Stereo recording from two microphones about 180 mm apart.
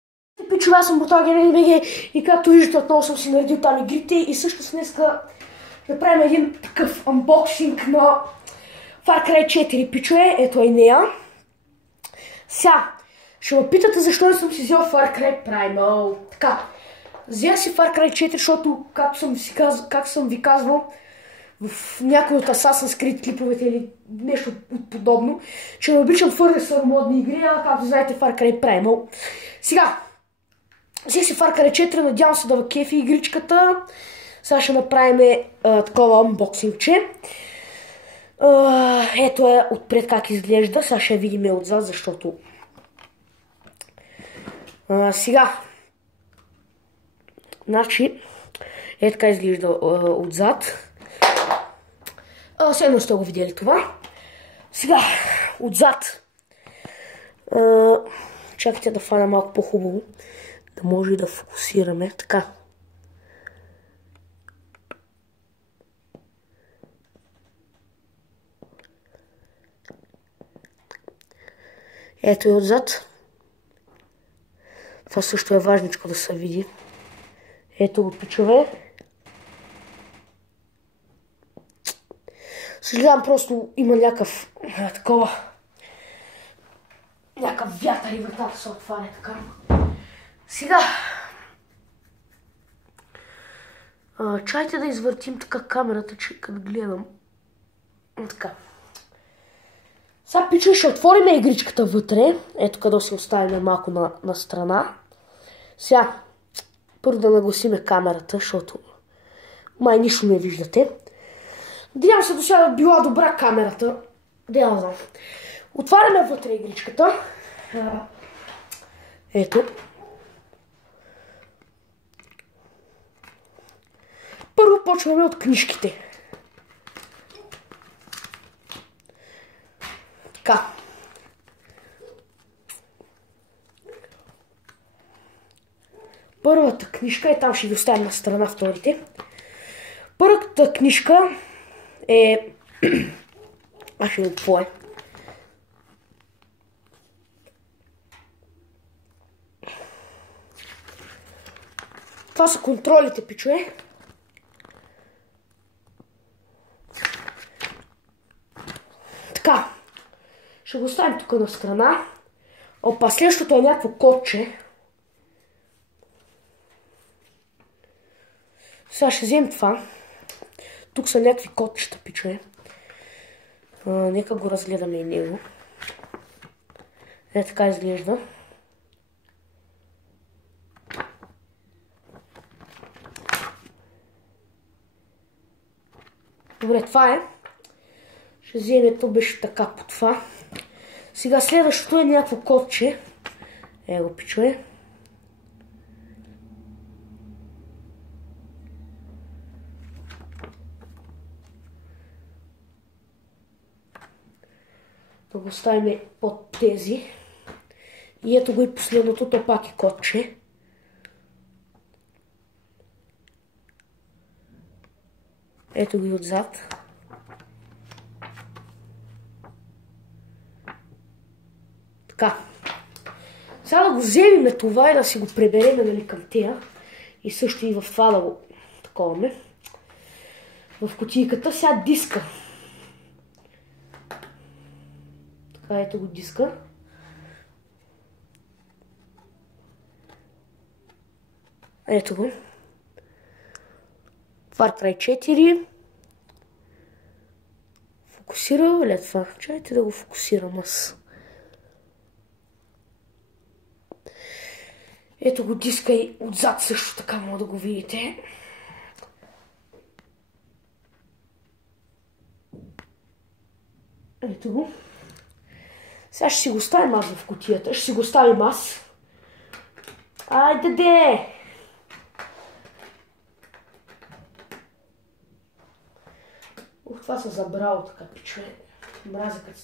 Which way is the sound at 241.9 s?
50° left (ahead or behind).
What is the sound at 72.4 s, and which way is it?
A woman's voice, 85° left.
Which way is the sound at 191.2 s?
65° left (ahead or behind).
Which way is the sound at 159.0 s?
45° left (ahead or behind).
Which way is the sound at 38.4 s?
45° left (ahead or behind).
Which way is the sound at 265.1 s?
60° left (ahead or behind).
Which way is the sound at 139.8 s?
50° left (ahead or behind).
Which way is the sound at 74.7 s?
45° left (ahead or behind).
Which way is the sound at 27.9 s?
50° left (ahead or behind).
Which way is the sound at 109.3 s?
35° left (ahead or behind).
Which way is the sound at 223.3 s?
50° left (ahead or behind).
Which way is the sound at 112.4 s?
35° left (ahead or behind).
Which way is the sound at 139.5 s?
50° left (ahead or behind).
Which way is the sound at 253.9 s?
40° left (ahead or behind).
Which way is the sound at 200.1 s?
10° left (ahead or behind).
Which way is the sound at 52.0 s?
65° left (ahead or behind).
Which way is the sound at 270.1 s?
35° left (ahead or behind).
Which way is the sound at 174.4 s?
50° left (ahead or behind).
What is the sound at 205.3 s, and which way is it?
Speech, 55° left (ahead or behind).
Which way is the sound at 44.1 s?
45° left (ahead or behind).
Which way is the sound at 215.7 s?
55° left (ahead or behind).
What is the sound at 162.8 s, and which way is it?
A woman's voice, 50° left (ahead or behind).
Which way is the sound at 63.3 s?
65° left (ahead or behind).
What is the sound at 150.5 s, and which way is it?
Squish, 15° left (ahead or behind).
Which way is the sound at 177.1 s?
55° left (ahead or behind).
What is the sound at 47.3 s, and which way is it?
Speech, 45° left (ahead or behind).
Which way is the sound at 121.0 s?
45° left (ahead or behind).